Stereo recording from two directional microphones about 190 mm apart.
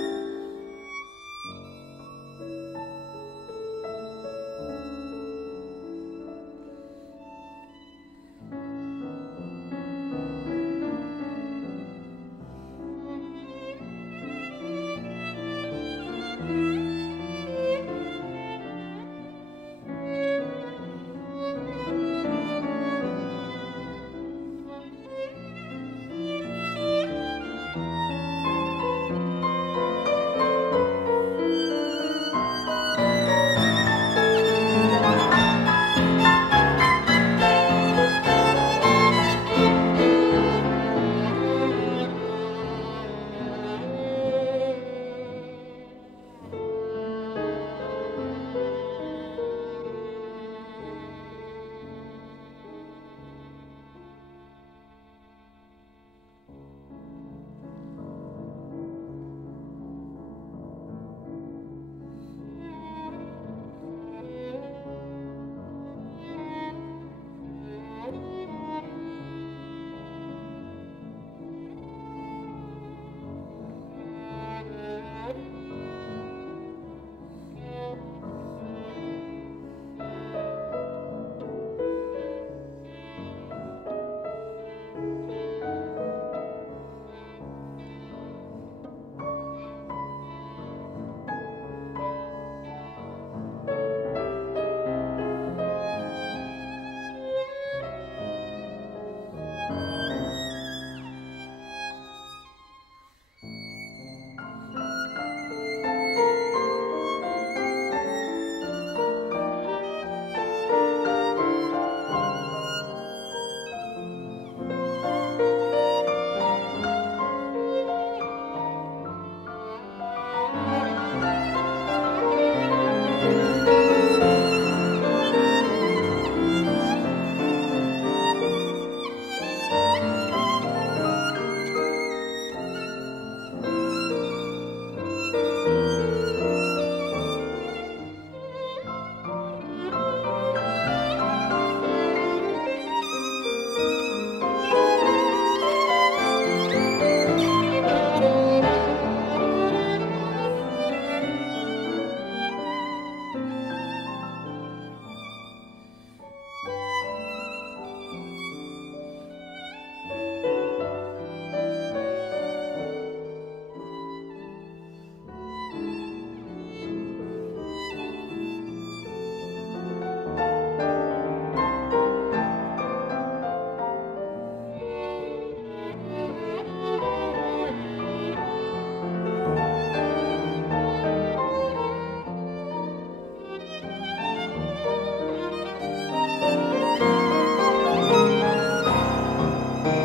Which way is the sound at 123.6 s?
15° left (ahead or behind).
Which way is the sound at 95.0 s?
15° left (ahead or behind).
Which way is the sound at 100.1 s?
25° left (ahead or behind).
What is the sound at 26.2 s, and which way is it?
Music, 5° right (ahead or behind).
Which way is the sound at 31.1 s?
30° left (ahead or behind).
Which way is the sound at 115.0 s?
20° left (ahead or behind).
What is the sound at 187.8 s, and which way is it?
Violin, centre (ahead or behind).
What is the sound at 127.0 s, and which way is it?
Violin, 30° left (ahead or behind).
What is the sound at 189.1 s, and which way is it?
Music, 15° left (ahead or behind).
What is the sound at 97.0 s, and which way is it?
Music, centre (ahead or behind).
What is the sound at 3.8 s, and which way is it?
Music, 15° left (ahead or behind).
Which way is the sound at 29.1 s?
25° left (ahead or behind).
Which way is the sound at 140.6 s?
Centre (ahead or behind).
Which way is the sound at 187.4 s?
20° left (ahead or behind).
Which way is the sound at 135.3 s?
20° left (ahead or behind).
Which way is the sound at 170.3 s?
25° left (ahead or behind).